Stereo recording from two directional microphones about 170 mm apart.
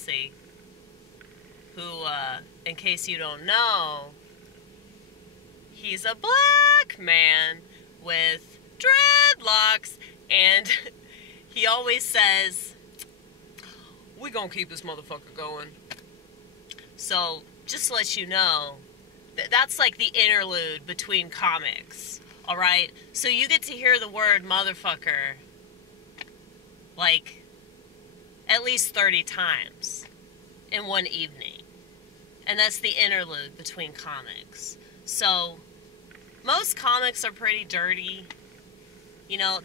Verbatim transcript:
who, uh, in case you don't know, he's a black man with dreadlocks, and he always says, "We gonna keep this motherfucker going." So, just to let you know, th that's like the interlude between comics, alright? So you get to hear the word motherfucker, like, at least thirty times in one evening. And that's the interlude between comics. So, most comics are pretty dirty. You know,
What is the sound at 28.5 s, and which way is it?
Speech, 20° left (ahead or behind).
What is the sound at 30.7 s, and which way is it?
Speech, 25° left (ahead or behind).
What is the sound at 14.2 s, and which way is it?
Speech, 20° left (ahead or behind).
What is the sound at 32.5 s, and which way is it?
Speech, 25° left (ahead or behind).